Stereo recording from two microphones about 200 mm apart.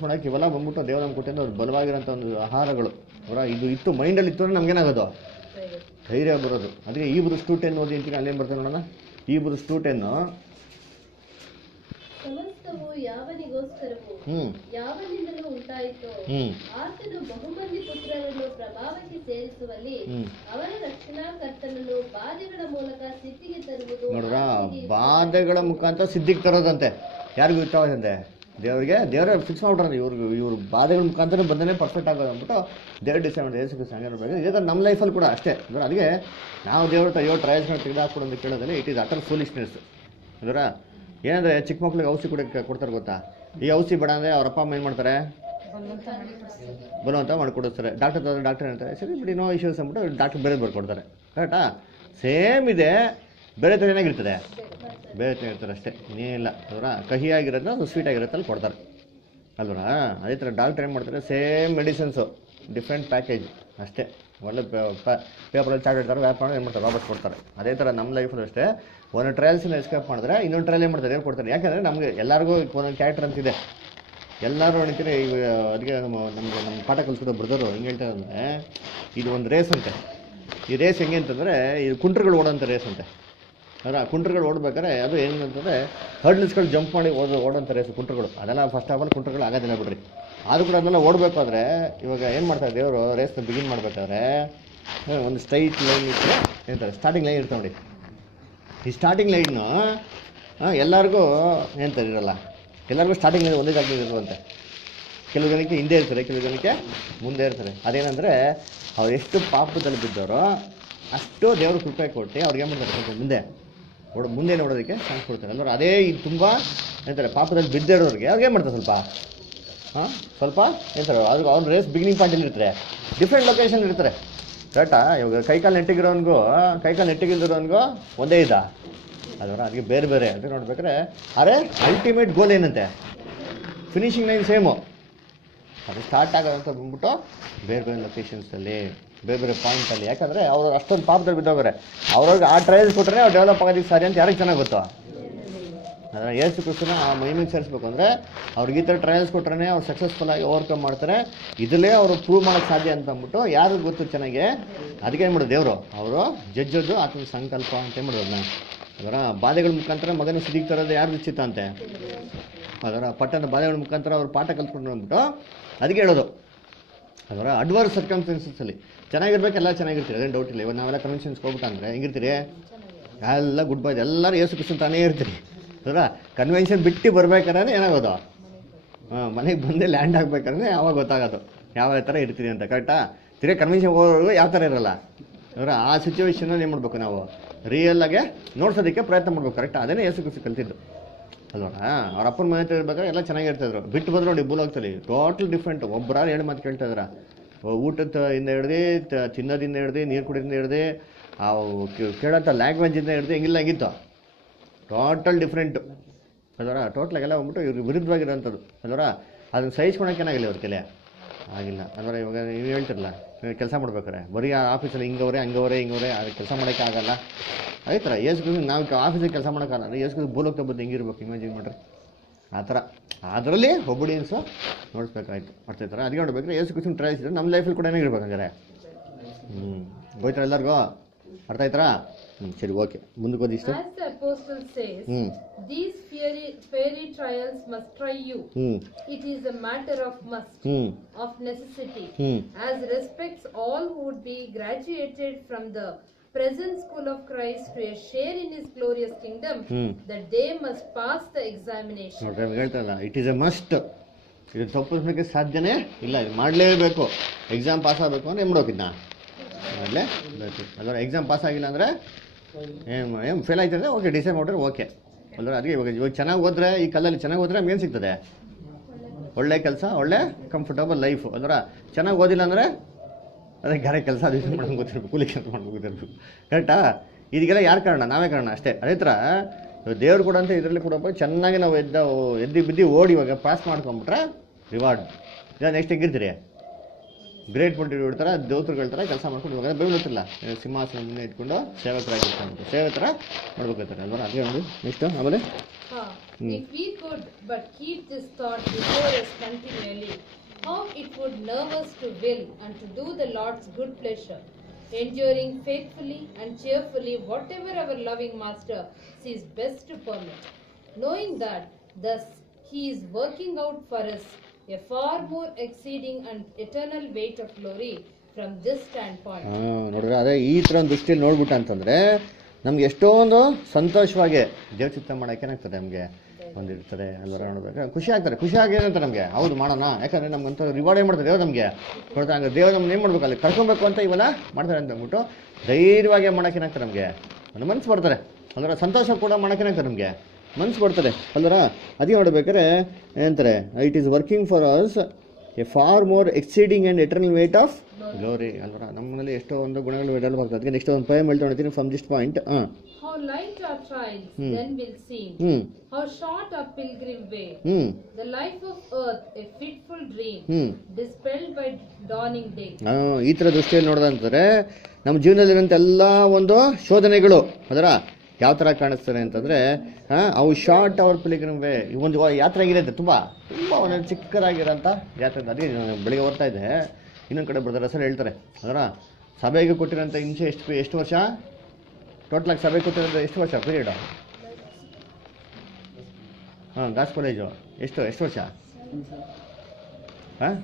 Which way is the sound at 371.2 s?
45° right (ahead or behind).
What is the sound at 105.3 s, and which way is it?
Speech, 40° right (ahead or behind).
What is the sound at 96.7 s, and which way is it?
Speech, 45° right (ahead or behind).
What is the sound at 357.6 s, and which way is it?
Speech, 50° right (ahead or behind).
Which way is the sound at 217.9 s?
50° right (ahead or behind).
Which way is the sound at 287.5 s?
45° right (ahead or behind).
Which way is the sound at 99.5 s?
35° right (ahead or behind).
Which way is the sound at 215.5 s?
45° right (ahead or behind).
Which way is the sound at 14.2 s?
50° right (ahead or behind).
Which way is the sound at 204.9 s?
45° right (ahead or behind).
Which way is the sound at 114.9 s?
45° right (ahead or behind).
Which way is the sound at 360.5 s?
50° right (ahead or behind).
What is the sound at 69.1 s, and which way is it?
Speech, 50° right (ahead or behind).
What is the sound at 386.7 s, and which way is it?
Speech, 55° right (ahead or behind).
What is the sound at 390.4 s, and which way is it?
Speech, 50° right (ahead or behind).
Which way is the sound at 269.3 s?
50° right (ahead or behind).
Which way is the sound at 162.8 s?
35° right (ahead or behind).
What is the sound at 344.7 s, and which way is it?
Speech, 50° right (ahead or behind).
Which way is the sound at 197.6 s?
45° right (ahead or behind).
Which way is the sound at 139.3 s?
40° right (ahead or behind).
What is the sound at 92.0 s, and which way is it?
Speech, 40° right (ahead or behind).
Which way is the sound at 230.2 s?
55° right (ahead or behind).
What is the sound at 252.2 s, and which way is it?
Speech, 50° right (ahead or behind).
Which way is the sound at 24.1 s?
40° right (ahead or behind).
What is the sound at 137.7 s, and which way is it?
Speech, 40° right (ahead or behind).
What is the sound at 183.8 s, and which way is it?
A man's voice, 50° right (ahead or behind).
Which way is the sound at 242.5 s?
15° right (ahead or behind).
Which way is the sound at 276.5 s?
50° right (ahead or behind).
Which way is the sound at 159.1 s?
45° right (ahead or behind).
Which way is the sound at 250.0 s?
20° right (ahead or behind).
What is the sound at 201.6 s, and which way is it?
A man's voice, 40° right (ahead or behind).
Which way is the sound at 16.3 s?
50° right (ahead or behind).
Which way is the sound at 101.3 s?
40° right (ahead or behind).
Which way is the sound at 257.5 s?
50° right (ahead or behind).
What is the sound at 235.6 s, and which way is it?
A woman's voice, 20° right (ahead or behind).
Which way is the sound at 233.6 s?
20° right (ahead or behind).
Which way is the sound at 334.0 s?
55° right (ahead or behind).